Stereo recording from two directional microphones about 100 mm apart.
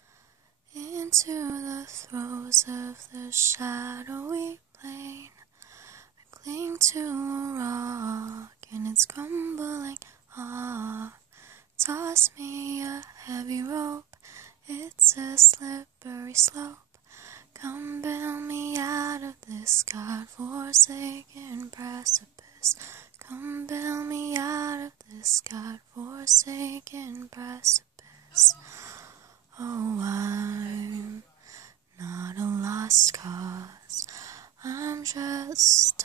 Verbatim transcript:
into the throes of the shadowy plain. I cling to a rock and it's crumbling off. Toss me a heavy rope, it's a slippery slope. Come bail me out of this God-forsaken precipice. Come bail me out of this God-forsaken precipice. Oh, I'm not a lost cause, I'm just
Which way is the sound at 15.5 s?
30° right (ahead or behind).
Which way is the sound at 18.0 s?
25° right (ahead or behind).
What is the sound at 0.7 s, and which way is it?
Female singing, 30° right (ahead or behind).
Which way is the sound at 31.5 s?
30° right (ahead or behind).